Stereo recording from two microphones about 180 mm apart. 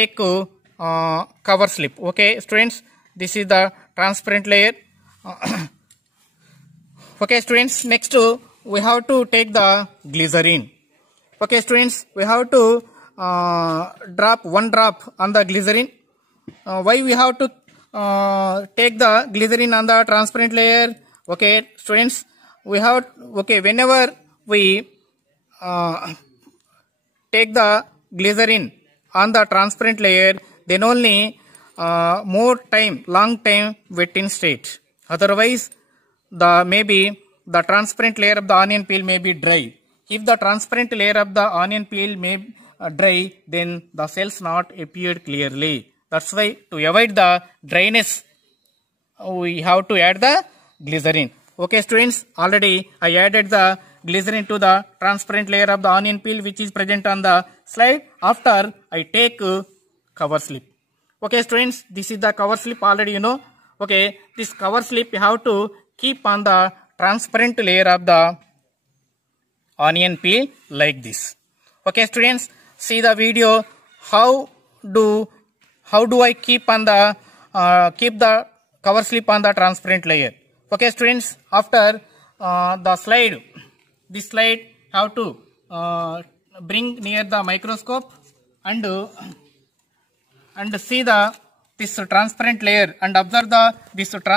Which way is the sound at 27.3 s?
15° left (ahead or behind).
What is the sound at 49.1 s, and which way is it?
A man's voice, 5° left (ahead or behind).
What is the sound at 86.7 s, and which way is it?
Speech, 35° left (ahead or behind).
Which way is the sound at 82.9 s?
5° left (ahead or behind).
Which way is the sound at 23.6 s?
15° left (ahead or behind).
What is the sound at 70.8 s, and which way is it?
A woman's voice, 10° left (ahead or behind).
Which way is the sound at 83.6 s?
30° left (ahead or behind).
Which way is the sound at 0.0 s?
10° left (ahead or behind).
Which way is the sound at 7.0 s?
5° left (ahead or behind).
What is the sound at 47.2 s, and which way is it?
Speech, centre (ahead or behind).